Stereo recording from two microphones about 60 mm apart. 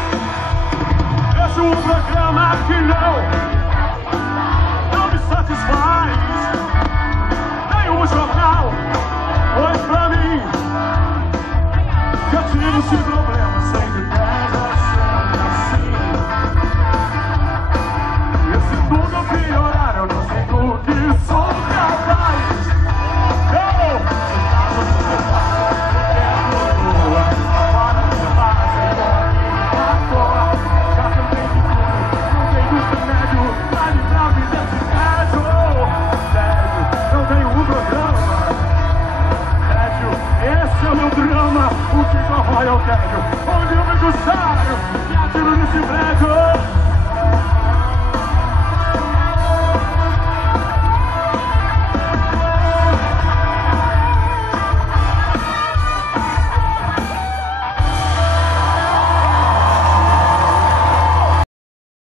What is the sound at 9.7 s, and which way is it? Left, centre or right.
Music, centre.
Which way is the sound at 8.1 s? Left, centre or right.
Left.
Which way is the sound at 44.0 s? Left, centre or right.
Left.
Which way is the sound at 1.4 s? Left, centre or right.
Left.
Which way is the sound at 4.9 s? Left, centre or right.
Left.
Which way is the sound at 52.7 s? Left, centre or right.
Left.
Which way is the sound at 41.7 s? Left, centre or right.
Left.